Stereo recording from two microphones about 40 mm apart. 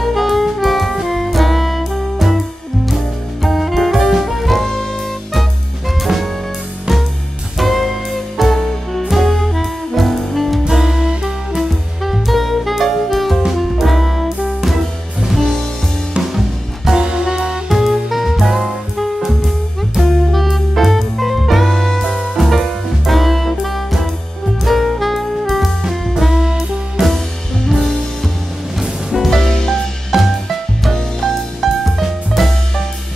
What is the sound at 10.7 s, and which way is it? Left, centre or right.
Music, centre.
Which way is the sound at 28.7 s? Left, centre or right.
Centre.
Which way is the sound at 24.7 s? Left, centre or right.
Centre.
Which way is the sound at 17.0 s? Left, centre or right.
Centre.